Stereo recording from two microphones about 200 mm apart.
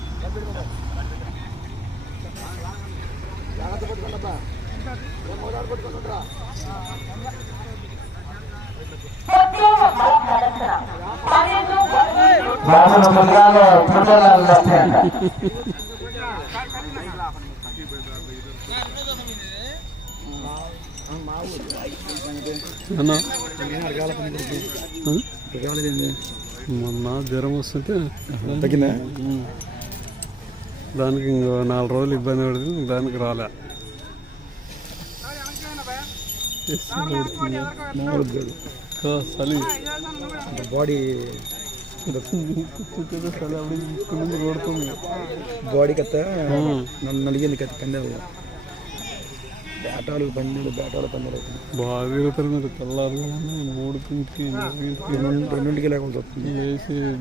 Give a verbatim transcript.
జాగ్రత్త పట్టుకోండబ్బా మోదారు పట్టుకోండి మొన్న జ్వరం వస్తుంటే తగ్గిందా దానికి ఇంకో నాలుగు రోజులు ఇబ్బంది పడుతుంది దానికి రాలే చలి బాడీ కొడుతుంది బాడీ కత్త నలిగింది కత్త కందాలు బేటాలు పందెలు బేటాలు పందెలు అవుతుంది బాగా తిరుగుతారు మీరు తెల్లారు మూడు ఇంటికి రెండింటికి లేకుండా వస్తుంది వేసి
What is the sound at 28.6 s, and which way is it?
Speech, 45° right (ahead or behind).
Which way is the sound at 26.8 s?
15° right (ahead or behind).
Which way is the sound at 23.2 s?
45° right (ahead or behind).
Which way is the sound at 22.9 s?
20° right (ahead or behind).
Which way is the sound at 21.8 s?
40° right (ahead or behind).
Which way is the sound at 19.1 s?
55° right (ahead or behind).